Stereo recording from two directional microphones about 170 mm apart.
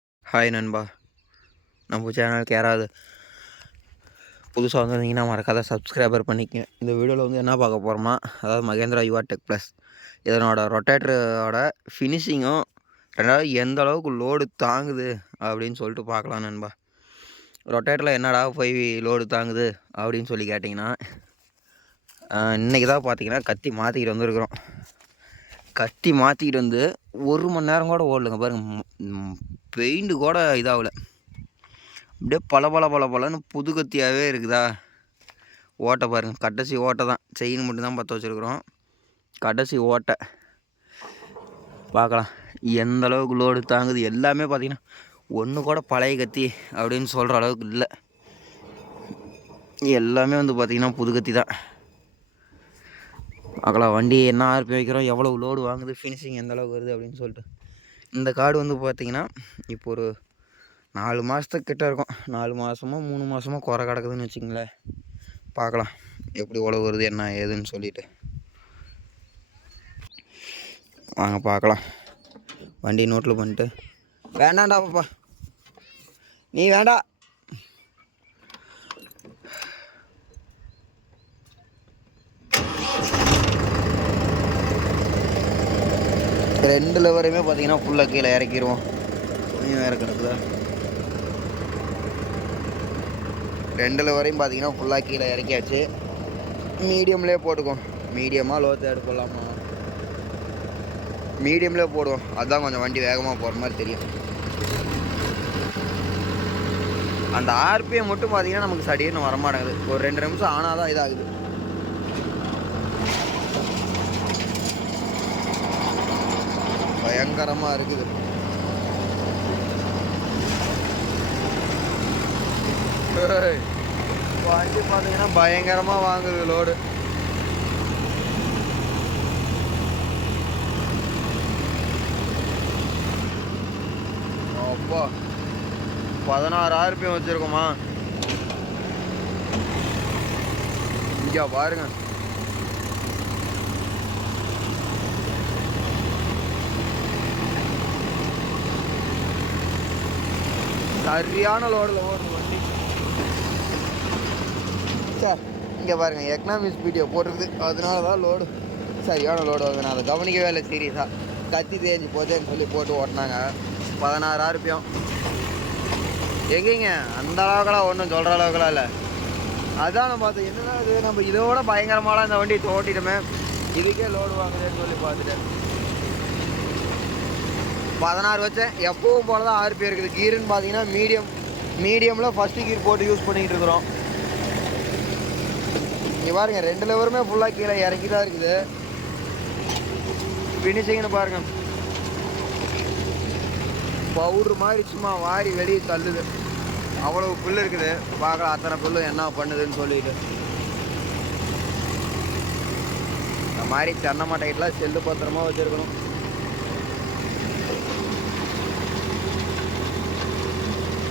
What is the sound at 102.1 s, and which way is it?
Speech, 5° right (ahead or behind).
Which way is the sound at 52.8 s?
15° right (ahead or behind).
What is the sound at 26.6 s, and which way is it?
Speech, 30° right (ahead or behind).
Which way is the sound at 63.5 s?
10° right (ahead or behind).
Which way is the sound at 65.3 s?
20° right (ahead or behind).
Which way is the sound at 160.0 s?
15° right (ahead or behind).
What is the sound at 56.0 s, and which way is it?
Speech, 60° right (ahead or behind).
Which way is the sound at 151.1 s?
15° right (ahead or behind).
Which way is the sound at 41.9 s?
30° right (ahead or behind).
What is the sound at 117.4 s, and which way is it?
Speech, 25° right (ahead or behind).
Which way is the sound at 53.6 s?
25° right (ahead or behind).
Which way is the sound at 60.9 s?
15° right (ahead or behind).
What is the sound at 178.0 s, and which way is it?
Speech, 20° right (ahead or behind).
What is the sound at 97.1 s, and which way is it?
Speech, 30° right (ahead or behind).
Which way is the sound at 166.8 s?
20° right (ahead or behind).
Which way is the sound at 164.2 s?
30° right (ahead or behind).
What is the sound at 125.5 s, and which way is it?
Speech, 10° right (ahead or behind).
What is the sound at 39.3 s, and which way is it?
Speech, 25° right (ahead or behind).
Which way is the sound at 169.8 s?
20° right (ahead or behind).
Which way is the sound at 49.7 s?
15° right (ahead or behind).